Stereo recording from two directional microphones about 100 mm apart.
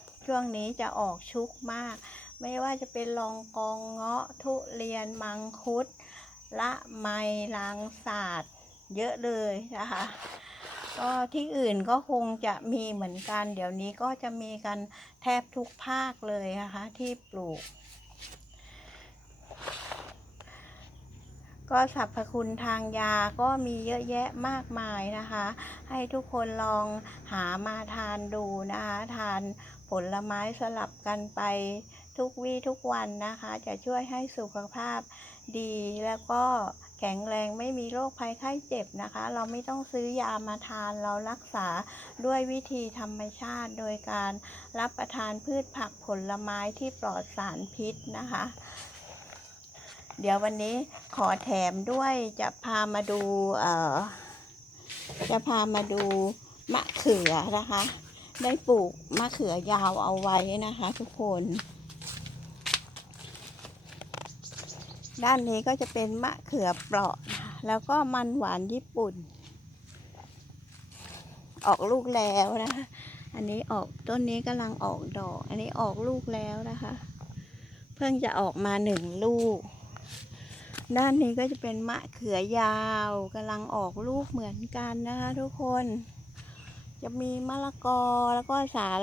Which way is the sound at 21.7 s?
15° left (ahead or behind).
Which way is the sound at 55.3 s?
40° left (ahead or behind).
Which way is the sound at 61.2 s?
40° left (ahead or behind).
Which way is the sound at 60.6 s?
65° left (ahead or behind).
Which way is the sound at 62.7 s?
Centre (ahead or behind).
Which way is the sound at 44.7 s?
15° left (ahead or behind).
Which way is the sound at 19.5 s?
5° left (ahead or behind).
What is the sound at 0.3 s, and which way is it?
Speech, 15° left (ahead or behind).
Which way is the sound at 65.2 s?
30° left (ahead or behind).